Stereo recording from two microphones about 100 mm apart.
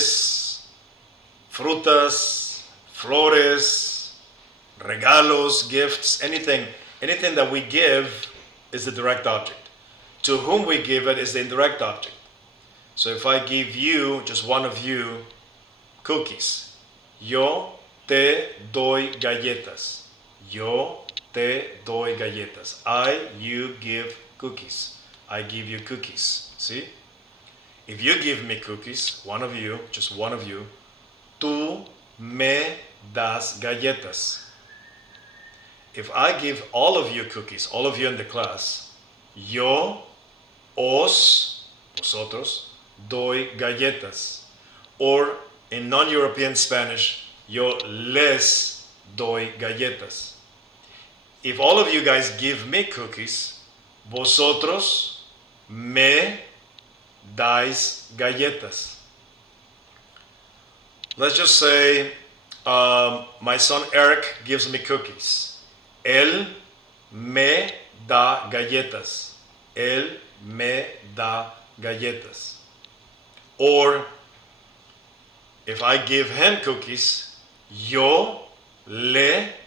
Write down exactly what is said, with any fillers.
frutas, flores, regalos, gifts, anything, anything that we give is the direct object. To whom we give it is the indirect object. So if I give you, just one of you, cookies, yo te doy galletas. Yo te doy galletas. I, you give cookies. I give you cookies. See? If you give me cookies, one of you, just one of you, tú me das galletas. If I give all of you cookies, all of you in the class, yo os, vosotros, doy galletas. Or in non-European Spanish, yo les doy galletas. If all of you guys give me cookies, vosotros me dais galletas. Let's just say um, my son Eric gives me cookies. Él me da galletas. Él me da galletas. Or if I give him cookies, yo le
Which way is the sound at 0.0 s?
25° right (ahead or behind).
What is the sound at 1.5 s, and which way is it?
A man's voice, 20° right (ahead or behind).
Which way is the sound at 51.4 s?
20° right (ahead or behind).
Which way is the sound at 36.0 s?
25° right (ahead or behind).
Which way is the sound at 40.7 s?
20° right (ahead or behind).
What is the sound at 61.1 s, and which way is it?
Speech, 25° right (ahead or behind).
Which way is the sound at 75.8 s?
25° right (ahead or behind).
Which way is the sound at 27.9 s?
25° right (ahead or behind).